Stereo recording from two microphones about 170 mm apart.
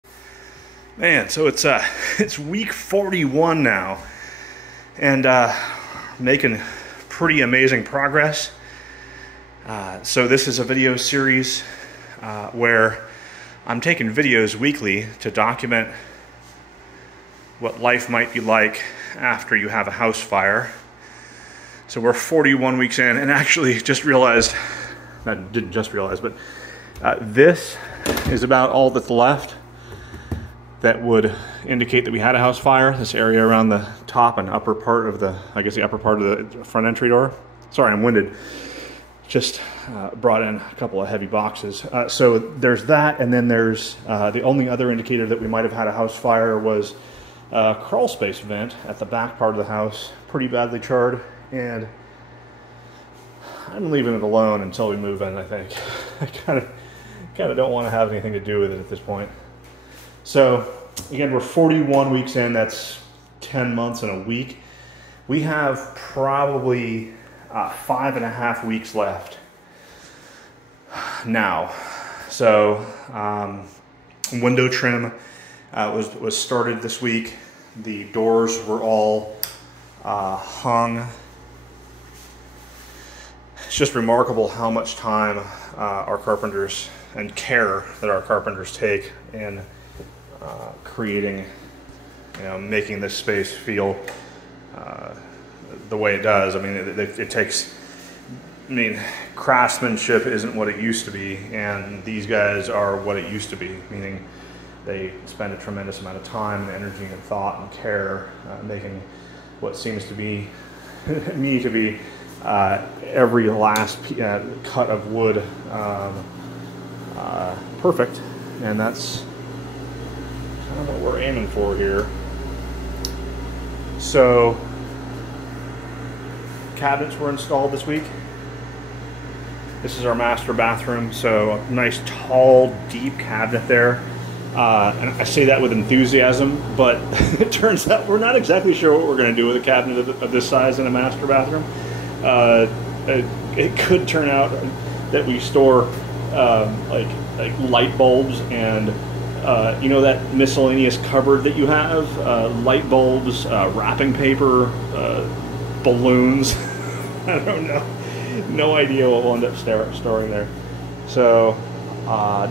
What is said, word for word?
Man, so it's uh, it's week forty-one now, and uh, making pretty amazing progress. Uh, so this is a video series uh, where I'm taking videos weekly to document what life might be like after you have a house fire. So we're forty-one weeks in, and actually just realized, I didn't just realize, but uh, this is about all that's left that would indicate that we had a house fire. This area around the top and upper part of the, I guess the upper part of the front entry door. Sorry, I'm winded. Just uh, brought in a couple of heavy boxes. Uh, so there's that, and then there's uh, the only other indicator that we might have had a house fire was a crawl space vent at the back part of the house, pretty badly charred, and I'm leaving it alone until we move in, I think. I kind of, kind of don't want to have anything to do with it at this point. So again, we're forty-one weeks in, that's ten months and a week. We have probably uh, five and a half weeks left now. So um, window trim uh, was, was started this week. The doors were all uh, hung. It's just remarkable how much time uh, our carpenters and care that our carpenters take in Uh, creating, you know, making this space feel uh, the way it does. I mean, it, it, it takes, I mean, craftsmanship isn't what it used to be, and these guys are what it used to be, meaning they spend a tremendous amount of time and energy and thought and care uh, making what seems to be, me to be, uh, every last uh, cut of wood um, uh, perfect, and that's kind of what we're aiming for here. So cabinets were installed this week. This is our master bathroom, so a nice tall deep cabinet there, uh, and I say that with enthusiasm, but it turns out we're not exactly sure what we're going to do with a cabinet of, of this size in a master bathroom. Uh, it, it could turn out that we store um, like, like light bulbs and Uh, you know that miscellaneous cupboard that you have? Uh, light bulbs, uh, wrapping paper, uh, balloons. I don't know. No idea what we'll end up storing there. So, uh,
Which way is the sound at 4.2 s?
20° left (ahead or behind).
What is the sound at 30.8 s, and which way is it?
Speech, 30° right (ahead or behind).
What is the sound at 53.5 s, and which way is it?
Speech, 25° right (ahead or behind).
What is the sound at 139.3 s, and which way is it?
Speech, 40° right (ahead or behind).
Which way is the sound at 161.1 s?
40° right (ahead or behind).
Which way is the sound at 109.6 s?
25° right (ahead or behind).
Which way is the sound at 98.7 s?
10° left (ahead or behind).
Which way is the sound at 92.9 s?
5° left (ahead or behind).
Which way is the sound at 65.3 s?
25° right (ahead or behind).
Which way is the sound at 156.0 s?
40° right (ahead or behind).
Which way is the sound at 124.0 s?
20° right (ahead or behind).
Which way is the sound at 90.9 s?
20° right (ahead or behind).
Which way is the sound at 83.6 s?
5° left (ahead or behind).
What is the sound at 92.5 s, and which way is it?
Speech, 5° right (ahead or behind).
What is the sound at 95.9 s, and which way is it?
Speech, 5° left (ahead or behind).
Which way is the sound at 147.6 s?
35° right (ahead or behind).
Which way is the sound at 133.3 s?
15° right (ahead or behind).